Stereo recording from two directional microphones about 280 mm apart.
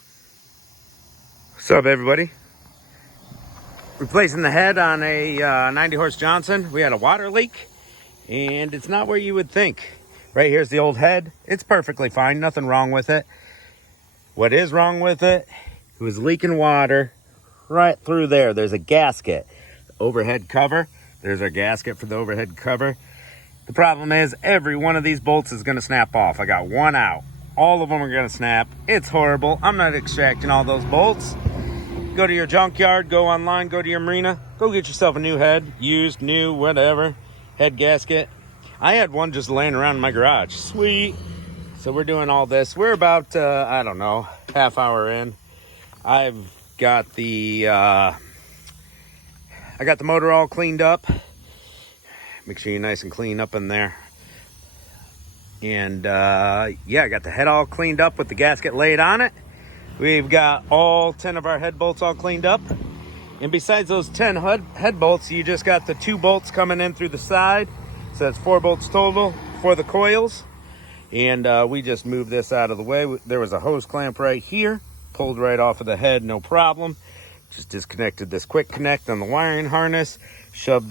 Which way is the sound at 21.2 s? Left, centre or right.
Centre.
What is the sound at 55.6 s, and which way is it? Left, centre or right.
Speech, centre.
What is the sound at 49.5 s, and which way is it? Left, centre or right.
Speech, centre.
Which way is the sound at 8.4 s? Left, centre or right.
Right.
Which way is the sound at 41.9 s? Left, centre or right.
Centre.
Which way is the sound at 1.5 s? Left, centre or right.
Centre.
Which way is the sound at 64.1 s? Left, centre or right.
Centre.